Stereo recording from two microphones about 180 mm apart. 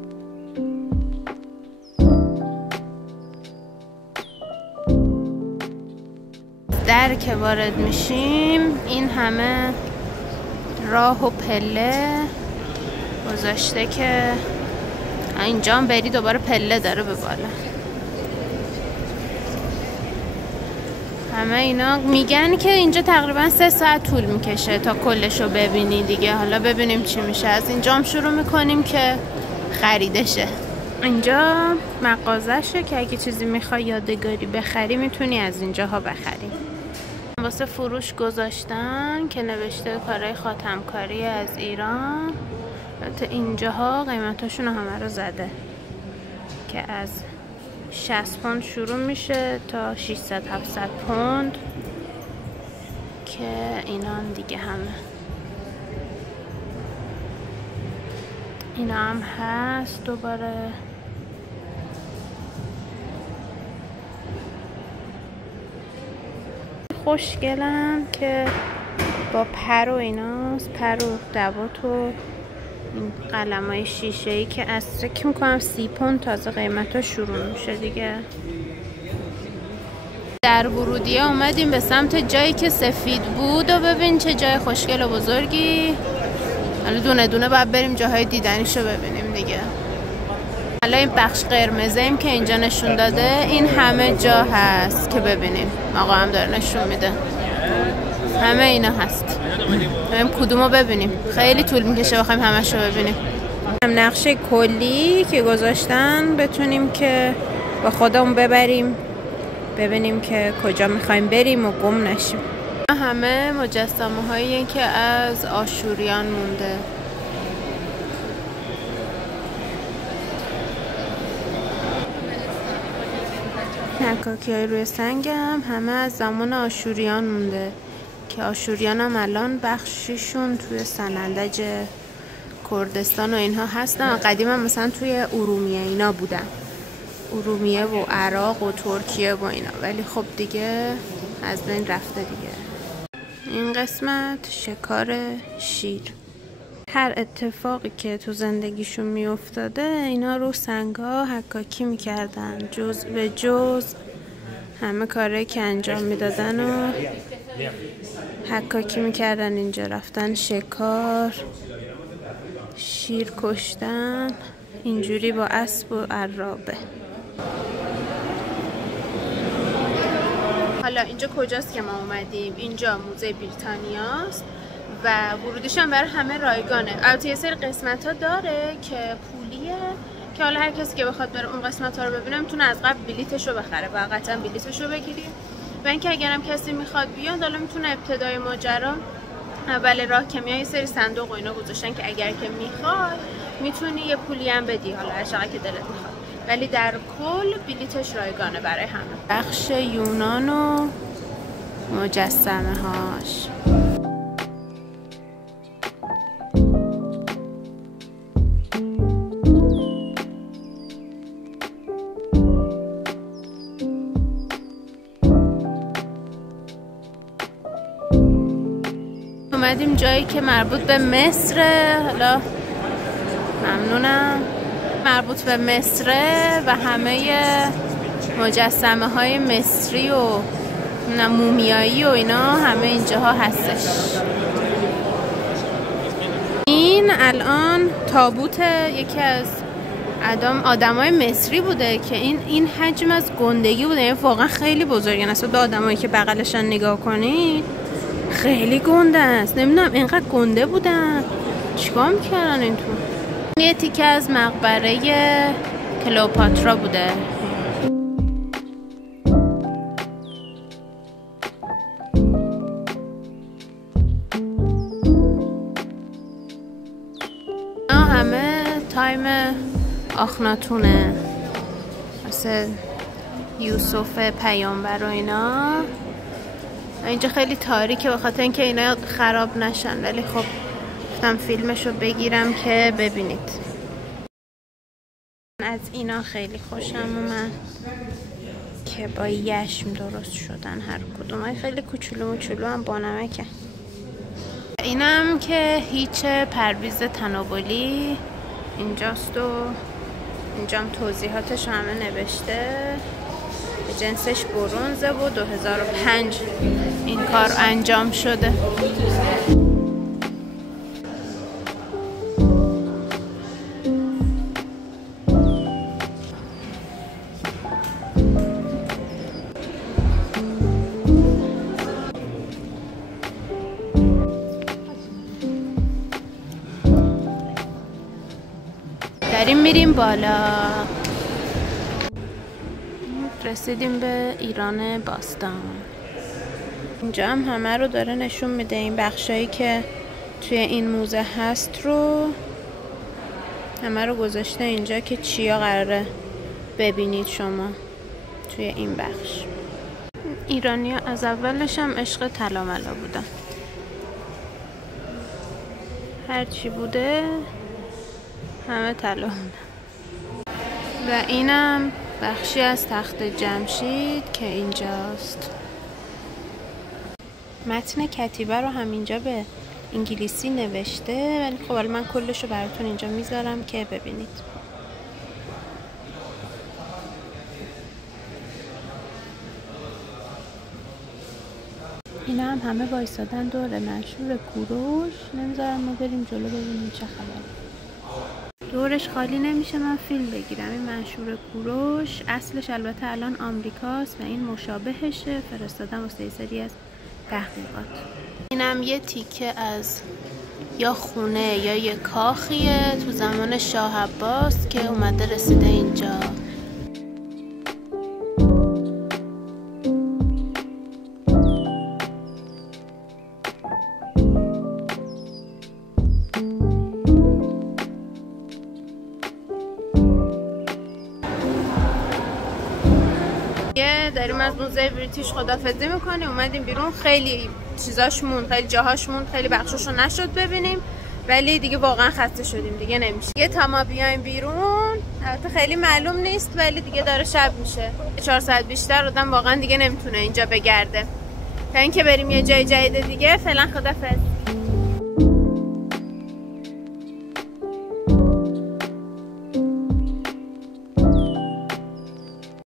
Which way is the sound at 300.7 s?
15° right (ahead or behind).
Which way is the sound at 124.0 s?
15° right (ahead or behind).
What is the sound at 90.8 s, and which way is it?
Speech, 5° right (ahead or behind).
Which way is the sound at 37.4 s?
5° right (ahead or behind).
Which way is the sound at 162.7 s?
20° right (ahead or behind).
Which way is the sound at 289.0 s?
5° right (ahead or behind).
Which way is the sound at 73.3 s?
10° right (ahead or behind).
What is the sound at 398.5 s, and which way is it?
A woman's voice, 5° right (ahead or behind).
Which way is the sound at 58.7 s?
5° right (ahead or behind).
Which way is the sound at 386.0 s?
Centre (ahead or behind).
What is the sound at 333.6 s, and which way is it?
Speech, 20° right (ahead or behind).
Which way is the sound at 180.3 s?
5° right (ahead or behind).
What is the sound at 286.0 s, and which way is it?
Speech, 5° right (ahead or behind).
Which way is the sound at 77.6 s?
5° right (ahead or behind).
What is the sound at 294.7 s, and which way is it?
Speech, centre (ahead or behind).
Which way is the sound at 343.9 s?
Centre (ahead or behind).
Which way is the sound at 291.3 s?
5° right (ahead or behind).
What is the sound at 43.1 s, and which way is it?
Speech, 10° right (ahead or behind).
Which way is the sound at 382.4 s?
Centre (ahead or behind).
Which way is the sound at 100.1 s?
10° right (ahead or behind).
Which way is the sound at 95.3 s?
10° right (ahead or behind).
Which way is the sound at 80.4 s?
Centre (ahead or behind).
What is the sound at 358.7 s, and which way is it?
A woman's voice, 5° right (ahead or behind).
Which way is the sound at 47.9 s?
10° right (ahead or behind).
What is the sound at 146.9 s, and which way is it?
A woman's voice, 10° right (ahead or behind).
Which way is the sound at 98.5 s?
5° right (ahead or behind).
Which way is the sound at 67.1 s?
10° right (ahead or behind).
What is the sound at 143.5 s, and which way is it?
A woman's voice, 15° right (ahead or behind).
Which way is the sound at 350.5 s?
5° right (ahead or behind).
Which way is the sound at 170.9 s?
Centre (ahead or behind).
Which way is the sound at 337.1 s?
5° right (ahead or behind).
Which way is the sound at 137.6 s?
15° right (ahead or behind).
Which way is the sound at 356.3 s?
5° right (ahead or behind).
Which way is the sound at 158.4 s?
10° right (ahead or behind).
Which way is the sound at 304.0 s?
10° right (ahead or behind).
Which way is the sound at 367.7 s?
Centre (ahead or behind).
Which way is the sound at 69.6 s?
5° right (ahead or behind).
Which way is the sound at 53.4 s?
5° right (ahead or behind).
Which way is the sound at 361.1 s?
Centre (ahead or behind).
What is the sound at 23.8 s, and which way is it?
A woman's voice, centre (ahead or behind).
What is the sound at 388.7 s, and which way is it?
Speech, centre (ahead or behind).